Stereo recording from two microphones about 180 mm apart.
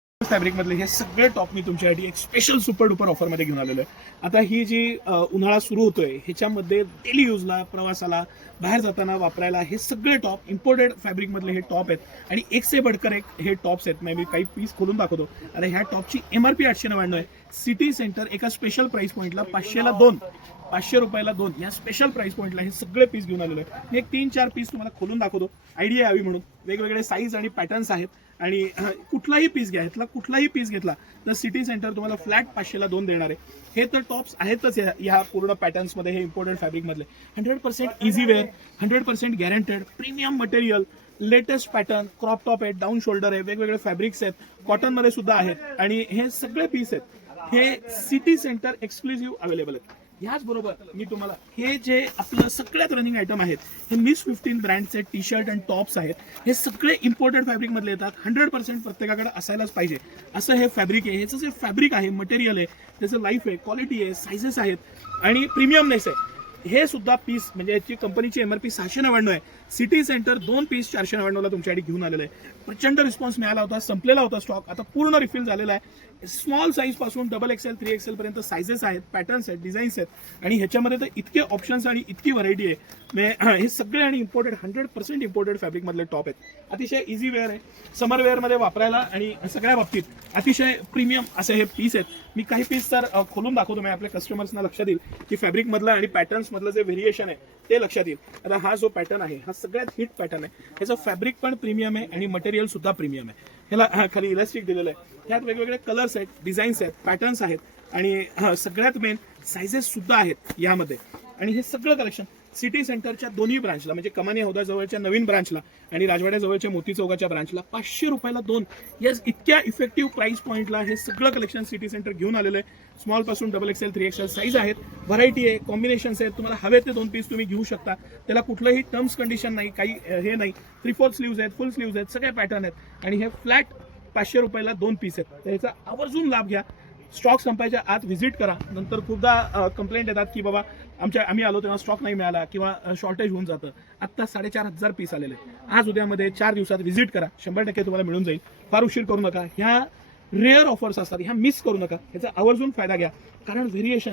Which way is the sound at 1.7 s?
40° left (ahead or behind).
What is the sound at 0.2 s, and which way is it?
Speech, 5° left (ahead or behind).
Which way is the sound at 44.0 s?
45° left (ahead or behind).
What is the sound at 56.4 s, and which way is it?
Speech, 50° left (ahead or behind).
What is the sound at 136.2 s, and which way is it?
A man's voice, 60° left (ahead or behind).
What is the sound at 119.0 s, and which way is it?
Speech, 50° left (ahead or behind).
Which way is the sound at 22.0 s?
50° left (ahead or behind).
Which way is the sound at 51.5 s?
55° left (ahead or behind).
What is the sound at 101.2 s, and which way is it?
Speech, 40° left (ahead or behind).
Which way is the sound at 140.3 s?
45° left (ahead or behind).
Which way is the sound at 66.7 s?
50° left (ahead or behind).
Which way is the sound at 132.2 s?
65° left (ahead or behind).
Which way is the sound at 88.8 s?
45° left (ahead or behind).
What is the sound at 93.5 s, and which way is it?
Speech, 50° left (ahead or behind).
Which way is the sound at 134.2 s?
55° left (ahead or behind).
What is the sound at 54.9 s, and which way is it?
Speech, 50° left (ahead or behind).